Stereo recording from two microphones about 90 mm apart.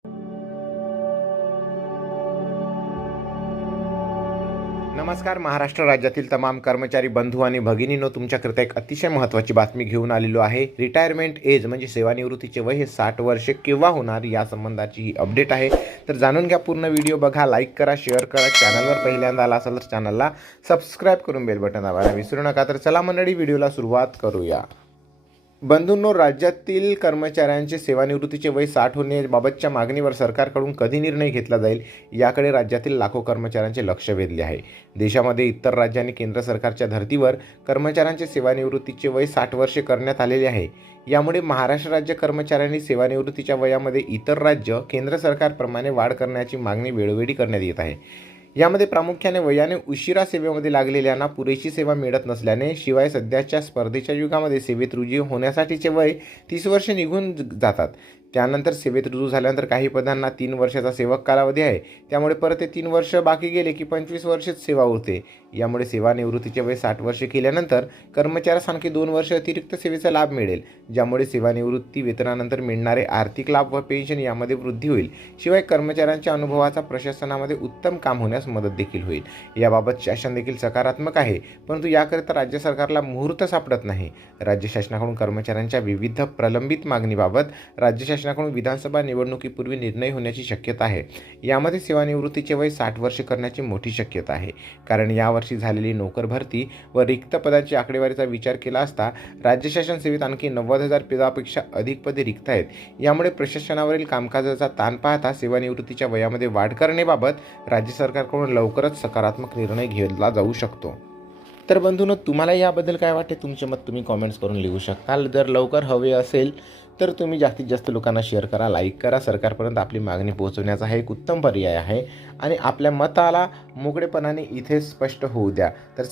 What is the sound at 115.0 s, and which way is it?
Speech, 65° left (ahead or behind).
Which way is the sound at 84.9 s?
30° left (ahead or behind).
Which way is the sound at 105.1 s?
50° left (ahead or behind).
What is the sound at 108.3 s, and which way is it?
Speech, 25° left (ahead or behind).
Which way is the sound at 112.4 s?
60° left (ahead or behind).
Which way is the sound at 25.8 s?
55° left (ahead or behind).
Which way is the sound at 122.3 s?
50° left (ahead or behind).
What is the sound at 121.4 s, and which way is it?
Speech, 90° left.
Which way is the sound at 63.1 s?
45° left (ahead or behind).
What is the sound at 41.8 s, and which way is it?
Speech, 45° left (ahead or behind).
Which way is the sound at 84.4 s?
45° left (ahead or behind).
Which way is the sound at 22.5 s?
35° left (ahead or behind).